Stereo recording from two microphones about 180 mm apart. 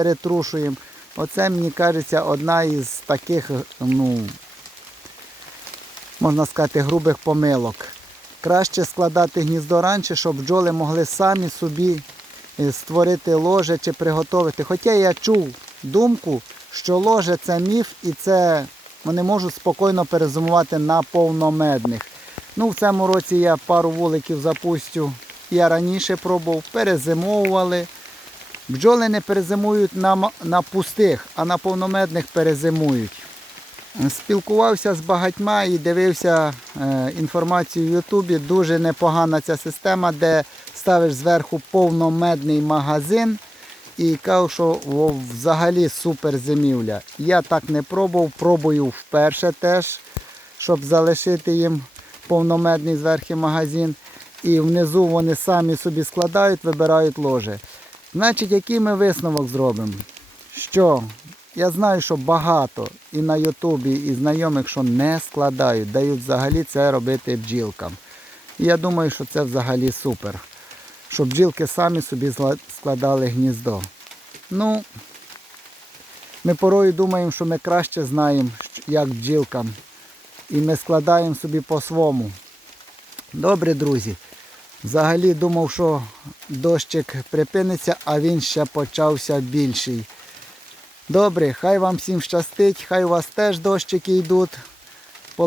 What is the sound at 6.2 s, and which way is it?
Speech, 15° right (ahead or behind).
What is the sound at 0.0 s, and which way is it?
Speech, 20° right (ahead or behind).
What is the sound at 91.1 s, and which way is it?
Speech, centre (ahead or behind).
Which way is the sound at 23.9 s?
5° right (ahead or behind).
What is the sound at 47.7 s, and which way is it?
Speech, centre (ahead or behind).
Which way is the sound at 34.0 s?
5° right (ahead or behind).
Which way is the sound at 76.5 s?
10° right (ahead or behind).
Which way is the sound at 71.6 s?
10° right (ahead or behind).